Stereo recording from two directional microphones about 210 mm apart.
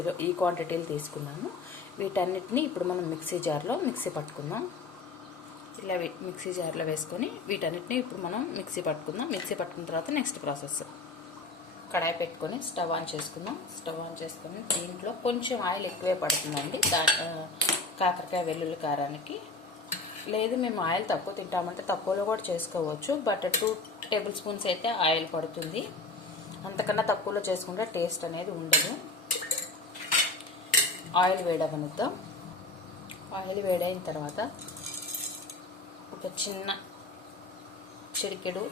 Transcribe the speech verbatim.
ఈ క్వాంటిటీలు తీసుకున్నాను. వీటన్నిటిని ఇప్పుడు మనం మిక్సీ జార్లో మిక్సీ పట్టుకుందాం. ఇలా మిక్సీ జార్లో వేసుకొని వీటన్నిటిని ఇప్పుడు మనం మిక్సీ పట్టుకుందాం. మిక్సీ పట్టుకున్న తర్వాత నెక్స్ట్ ప్రాసెస్, కడాయి పెట్టుకొని స్టవ్ ఆన్ చేసుకుందాం. స్టవ్ ఆన్ చేసుకొని దీంట్లో కొంచెం ఆయిల్ ఎక్కువే పడుతుందండి కాకరకాయ వెల్లుల్లి కారానికి. లేదు మేము ఆయిల్ తక్కువ తింటామంటే తక్కువలో కూడా చేసుకోవచ్చు, బట్ టూ టేబుల్ స్పూన్స్ అయితే ఆయిల్ పడుతుంది. అంతకన్నా తక్కువలో చేసుకుంటే టేస్ట్ అనేది ఉండదు. ఆయిల్ వేడవనిద్దాం. ఆయిల్ వేడైన తర్వాత ఒక చిన్న చిటికెడు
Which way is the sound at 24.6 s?
25° left (ahead or behind).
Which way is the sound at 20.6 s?
20° left (ahead or behind).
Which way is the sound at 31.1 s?
20° left (ahead or behind).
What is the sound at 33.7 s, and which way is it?
A woman's voice, 15° left (ahead or behind).